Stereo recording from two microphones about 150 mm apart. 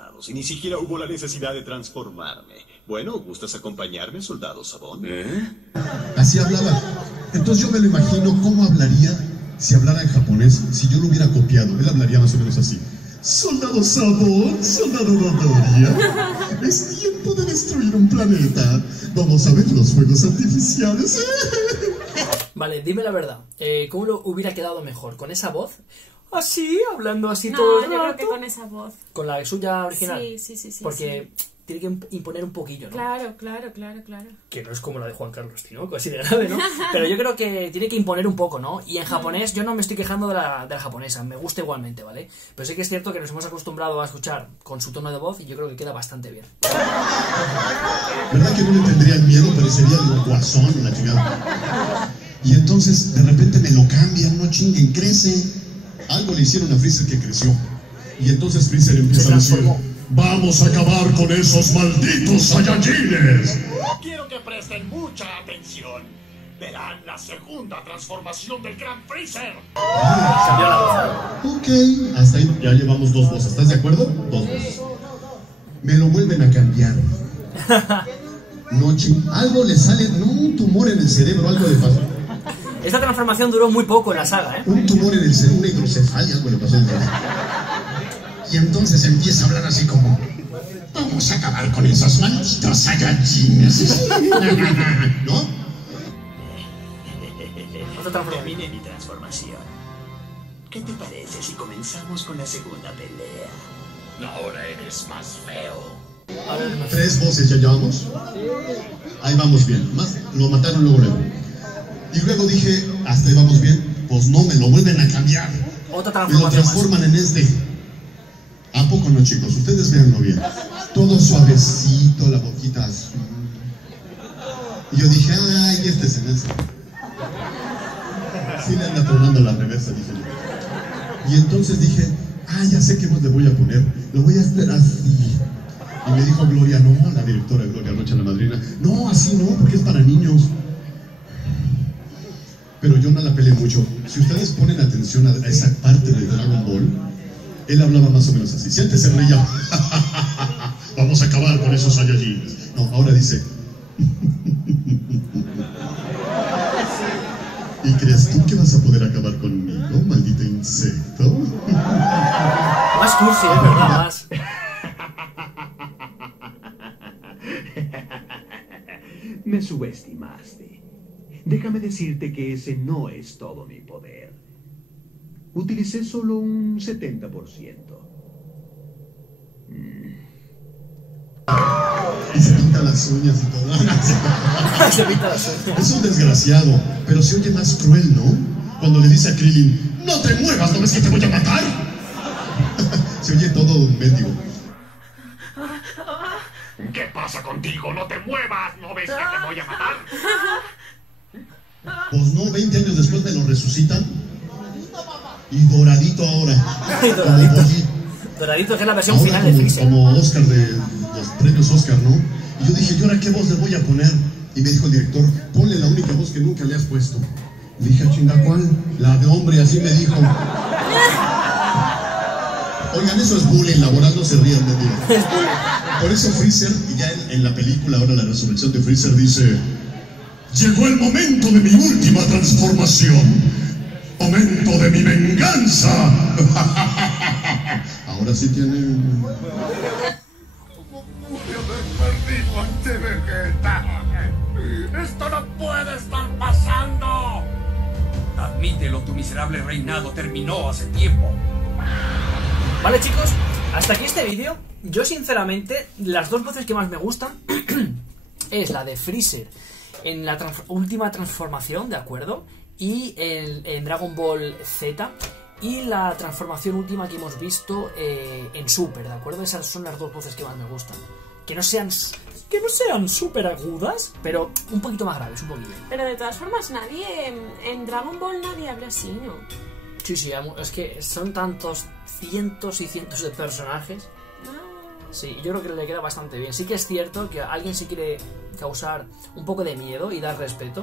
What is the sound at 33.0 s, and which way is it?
Speech, 15° right (ahead or behind).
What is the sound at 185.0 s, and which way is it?
A man's voice, centre (ahead or behind).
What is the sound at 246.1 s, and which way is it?
Music, centre (ahead or behind).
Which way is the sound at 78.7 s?
Centre (ahead or behind).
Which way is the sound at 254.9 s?
15° left (ahead or behind).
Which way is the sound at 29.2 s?
25° left (ahead or behind).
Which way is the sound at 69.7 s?
Centre (ahead or behind).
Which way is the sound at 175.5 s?
Centre (ahead or behind).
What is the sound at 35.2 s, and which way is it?
Speech, 15° left (ahead or behind).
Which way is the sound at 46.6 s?
Centre (ahead or behind).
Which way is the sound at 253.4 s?
Centre (ahead or behind).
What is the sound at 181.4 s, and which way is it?
Music, centre (ahead or behind).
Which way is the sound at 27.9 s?
15° right (ahead or behind).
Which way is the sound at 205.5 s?
Centre (ahead or behind).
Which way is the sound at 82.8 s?
20° left (ahead or behind).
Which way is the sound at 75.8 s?
Centre (ahead or behind).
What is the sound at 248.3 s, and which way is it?
Speech, centre (ahead or behind).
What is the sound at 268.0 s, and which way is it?
Speech, 25° left (ahead or behind).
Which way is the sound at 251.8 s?
Centre (ahead or behind).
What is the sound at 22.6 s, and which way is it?
Speech, 20° left (ahead or behind).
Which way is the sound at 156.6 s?
Centre (ahead or behind).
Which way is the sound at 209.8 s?
Centre (ahead or behind).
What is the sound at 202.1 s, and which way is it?
A man's voice, centre (ahead or behind).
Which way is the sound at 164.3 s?
Centre (ahead or behind).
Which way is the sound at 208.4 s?
15° left (ahead or behind).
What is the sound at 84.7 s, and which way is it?
A man's voice, centre (ahead or behind).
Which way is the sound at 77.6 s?
20° left (ahead or behind).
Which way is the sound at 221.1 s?
Centre (ahead or behind).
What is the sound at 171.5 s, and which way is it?
Speech, centre (ahead or behind).